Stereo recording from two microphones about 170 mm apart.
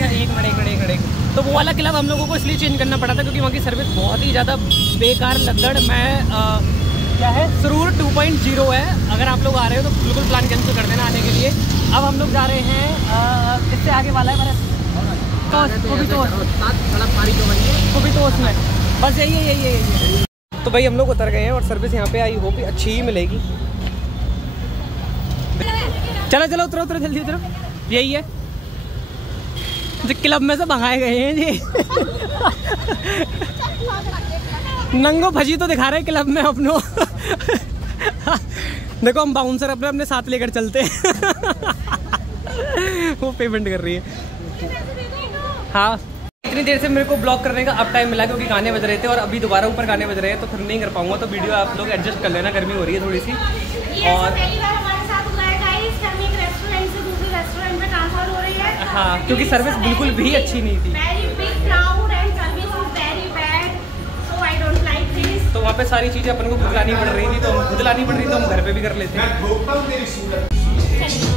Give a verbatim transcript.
एक मिनट एक मिनट एक मिनट तो वो वाला क्लब हम लोगों को इसलिए चेंज करना पड़ा था क्योंकि वहाँ की सर्विस बहुत ही ज़्यादा बेकार लगड़। मैं आ, क्या है सरूर टू पॉइंट ज़ीरो है, अगर आप लोग आ रहे हो तो बिल्कुल प्लान कैंसिल कर देना आने के लिए। अब हम लोग जा रहे हैं इससे आगे वाला है मेरा कुबितोस में, बस यही है यही है यही है। तो भाई हम लोग उतर गए हैं और सर्विस यहाँ पे आई होप अच्छी ही मिलेगी। चलो चलो उतरो उतरो जल्दी उतरो, यही है जो क्लब में से भगाए गए हैं जी। नंगो भजी तो दिखा रहे हैं क्लब में अपनों। देखो हम बाउंसर अपने अपने साथ लेकर चलते हैं। वो पेमेंट कर रही है। हाँ इतनी देर से मेरे को ब्लॉक करने का अब टाइम मिला क्योंकि गाने बज रहे थे और अभी दोबारा ऊपर गाने बज रहे हैं तो फिर नहीं कर पाऊंगा। तो वीडियो आप लोग एडजस्ट कर लेना, गर्मी हो रही है थोड़ी सी। और हाँ क्योंकि सर्विस बिल्कुल भी अच्छी नहीं थी। तो वहाँ पे सारी चीज़ें अपन को खुद लानी पड़ रही थी, तो हम खुद लानी पड़ रही थी तो हम घर पे भी कर लेते हैं।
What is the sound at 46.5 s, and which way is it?
Speech, 5° right (ahead or behind).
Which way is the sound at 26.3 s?
5° right (ahead or behind).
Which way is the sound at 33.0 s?
5° left (ahead or behind).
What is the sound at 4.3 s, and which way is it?
Speech, 5° right (ahead or behind).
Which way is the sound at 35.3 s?
Centre (ahead or behind).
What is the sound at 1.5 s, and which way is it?
Speech, 5° right (ahead or behind).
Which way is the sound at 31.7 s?
25° left (ahead or behind).